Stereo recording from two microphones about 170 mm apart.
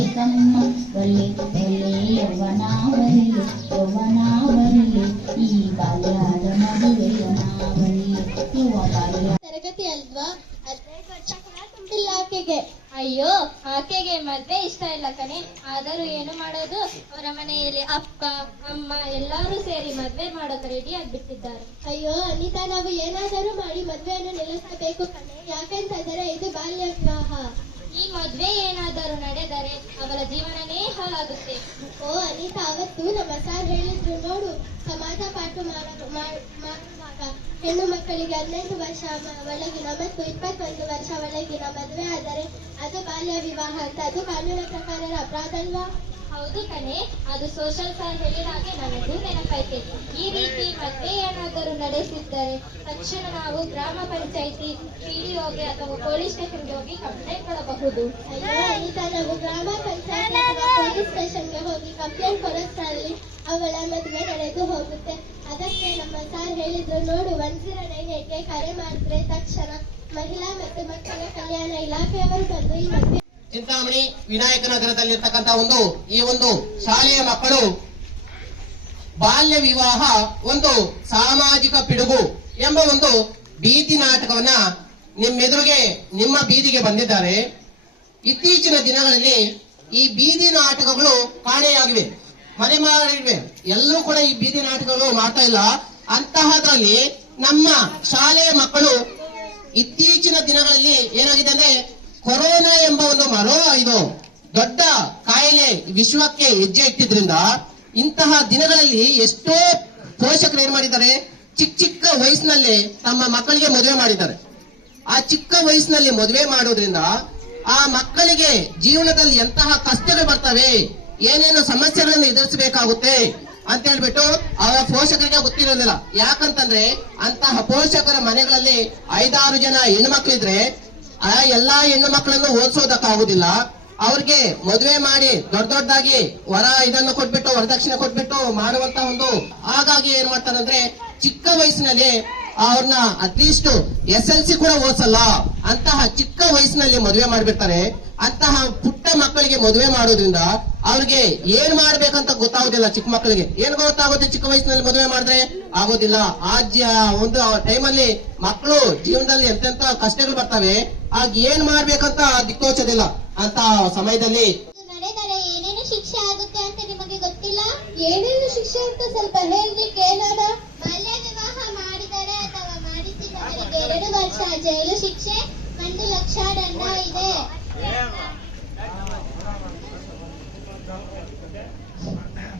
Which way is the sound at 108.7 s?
50° right (ahead or behind).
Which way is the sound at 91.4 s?
15° right (ahead or behind).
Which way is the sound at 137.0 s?
15° right (ahead or behind).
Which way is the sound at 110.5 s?
15° right (ahead or behind).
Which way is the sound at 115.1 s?
15° right (ahead or behind).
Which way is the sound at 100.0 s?
15° right (ahead or behind).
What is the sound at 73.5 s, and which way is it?
A man's voice, 20° right (ahead or behind).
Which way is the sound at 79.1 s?
15° right (ahead or behind).